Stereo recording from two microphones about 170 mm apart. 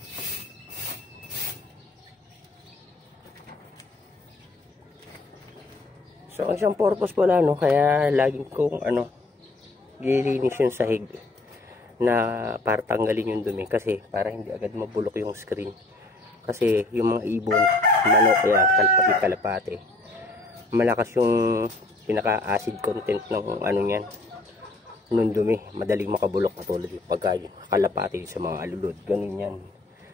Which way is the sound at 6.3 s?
15° right (ahead or behind).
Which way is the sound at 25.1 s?
15° right (ahead or behind).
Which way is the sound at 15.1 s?
15° right (ahead or behind).